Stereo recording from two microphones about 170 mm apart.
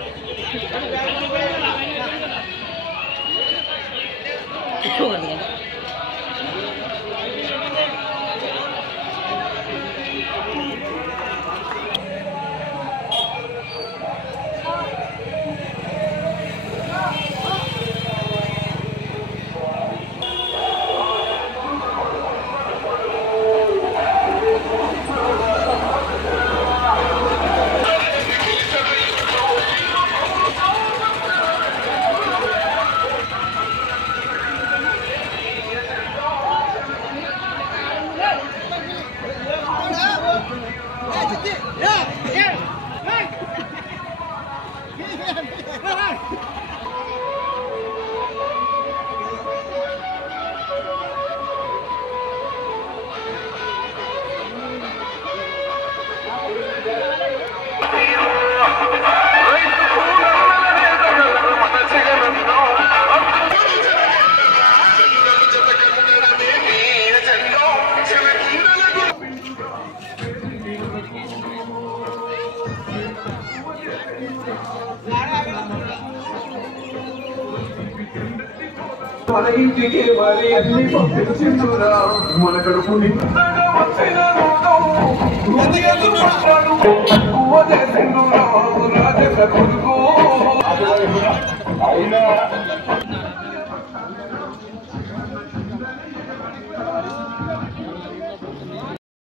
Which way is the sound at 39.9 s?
20° right (ahead or behind).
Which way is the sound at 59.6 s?
10° right (ahead or behind).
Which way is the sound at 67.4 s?
55° left (ahead or behind).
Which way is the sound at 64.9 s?
60° right (ahead or behind).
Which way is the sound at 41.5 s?
65° right (ahead or behind).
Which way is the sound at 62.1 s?
15° right (ahead or behind).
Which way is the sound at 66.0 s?
60° right (ahead or behind).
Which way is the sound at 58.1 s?
15° right (ahead or behind).